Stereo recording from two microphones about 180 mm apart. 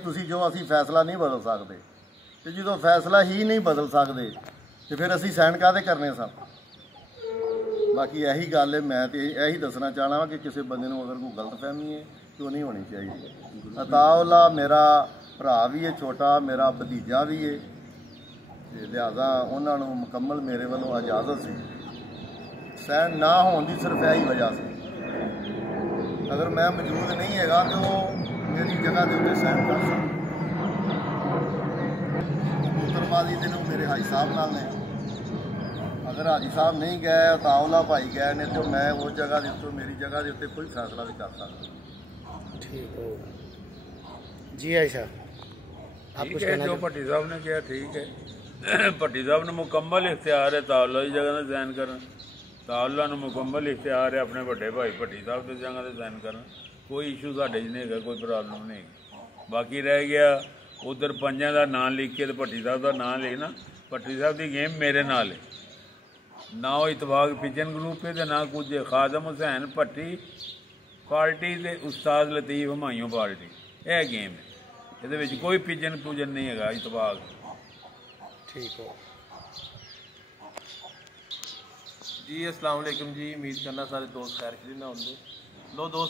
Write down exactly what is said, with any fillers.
ਤੁਸੀਂ ਜੋ ਅਸੀਂ फैसला नहीं बदल सकते तो जो फैसला ही नहीं बदल सकते तो फिर असी साइन काहदे करने सब। बाकी यही गल है, मैं तो यही दसना चाहना वा कि किसी बंदे नूं अगर कोई गलतफहमी है तो नहीं होनी चाहिए। अताउल्ला मेरा भरा भी है, छोटा मेरा भतीजा भी है, लिहाजा उन्होंने मुकम्मल मेरे वालों इजाजत सी, साइन ना होने की सिर्फ यही वजह से। अगर मैं मौजूद नहीं है तो मेरी जगह के उत्ते साइन कर सकते। कबूतरबाजी के लोग मेरे हाजी साहब नाल ने, अगर हाजी साहब नहीं गए, अताउल्ला भाई गए ने, तो मैं उस जगह के उत्ते मेरी जगह के उत्ते कोई फैसला भी कर सकता। ठीक हो जी आयशा, आप कुछ कहना? जो भट्टी साहब ने किया ठीक है, भट्टी साहब ने मुकम्मल इख्तियार है अताउल्ला की जगह से साइन करन, अताउल्ला नूं मुकम्मल इख्तियार है अपने बड़े भाई भट्टी साहब की जगह से साइन करन, कोई इशू साडे नहीं है, कोई प्रॉब्लम नहीं। बाकी रह गया उधर पंजां दा नाम लिख के तो भट्टी साहब का नाम लिखना, भट्टी साहब की गेम मेरे नाल है, ना वो इतफाक पिजन ग्रुप है ना कुछ। खादम हुसैन भट्टी पार्टी ते उस्ताद लतीफ हुमायूं पार्टी, यह गेम है, ये कोई पिजन पुजन नहीं है इतफाक। ठीक हो जी, अस्सलाम वालेकुम जी, उम्मीद करना सारे दोस्त खैर खरीद ना होंगे। लो दोस्त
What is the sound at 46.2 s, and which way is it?
A man's voice, 10° right (ahead or behind).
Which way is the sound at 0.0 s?
15° right (ahead or behind).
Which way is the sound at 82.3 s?
Centre (ahead or behind).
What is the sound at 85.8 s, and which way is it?
Speech, 5° right (ahead or behind).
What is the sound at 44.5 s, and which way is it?
Speech, 25° right (ahead or behind).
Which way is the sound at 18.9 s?
10° right (ahead or behind).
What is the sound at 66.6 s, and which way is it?
A man's voice, centre (ahead or behind).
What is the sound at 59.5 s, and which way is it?
A man's voice, 5° right (ahead or behind).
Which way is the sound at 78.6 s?
5° right (ahead or behind).